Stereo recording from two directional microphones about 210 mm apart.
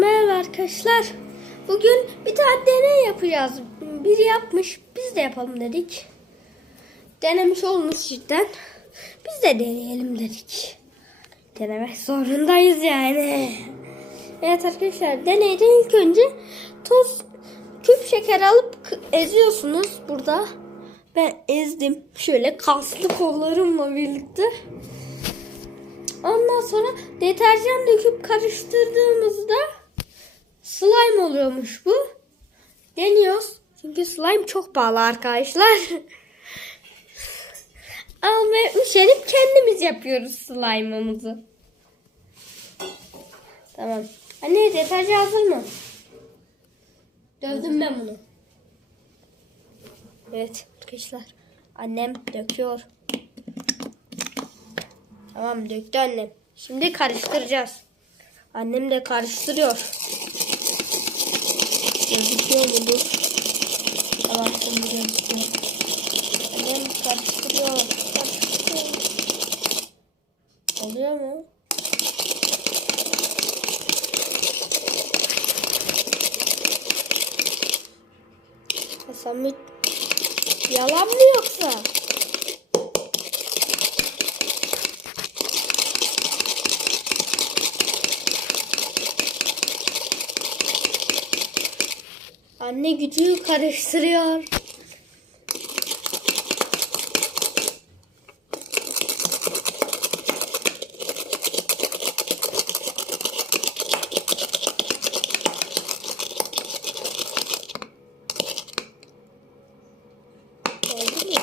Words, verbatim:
Merhaba arkadaşlar. Bugün bir tane deney yapacağız. Biri yapmış, biz de yapalım dedik. Denemiş olmuş cidden. Biz de deneyelim dedik. Denemek zorundayız yani. Evet arkadaşlar, deneyde ilk önce toz küp şeker alıp eziyorsunuz burada. Ben ezdim. Şöyle kaslı kollarımla birlikte. Ondan sonra deterjan döküp karıştırdığımızda slime oluyormuş bu. Deniyoruz. Çünkü slime çok pahalı arkadaşlar. Almaya üşenip kendimiz yapıyoruz slime'ımızı. Tamam. Anne, deterjan hazır mı? Dövdüm ben bunu. Evet arkadaşlar. Annem döküyor. Tamam, döktü annem. Şimdi karıştıracağız. Annem de karıştırıyor. Gözüküyor mu bu? Tamam, şimdi gözüküyor. Annem karıştırıyor. Karıştırıyor. Oluyor mu? Hasan, yalan mı yoksa? Anne gücü karıştırıyor. Oldu mu?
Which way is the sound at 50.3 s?
40° right (ahead or behind).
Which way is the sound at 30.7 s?
5° right (ahead or behind).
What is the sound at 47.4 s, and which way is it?
A woman's voice, 15° right (ahead or behind).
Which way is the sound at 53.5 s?
15° right (ahead or behind).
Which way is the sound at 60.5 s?
10° left (ahead or behind).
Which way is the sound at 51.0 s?
20° right (ahead or behind).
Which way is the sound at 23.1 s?
10° right (ahead or behind).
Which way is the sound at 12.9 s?
Centre (ahead or behind).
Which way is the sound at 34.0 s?
10° left (ahead or behind).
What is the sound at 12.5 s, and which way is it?
Speech, 10° left (ahead or behind).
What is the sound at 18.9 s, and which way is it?
A woman's voice, 10° right (ahead or behind).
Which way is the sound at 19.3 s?
25° right (ahead or behind).